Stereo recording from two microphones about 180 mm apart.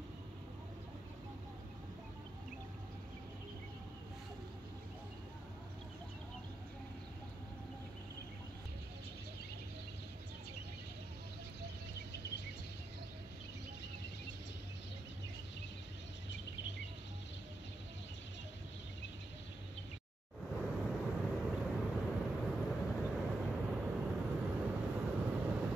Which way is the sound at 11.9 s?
70° left (ahead or behind).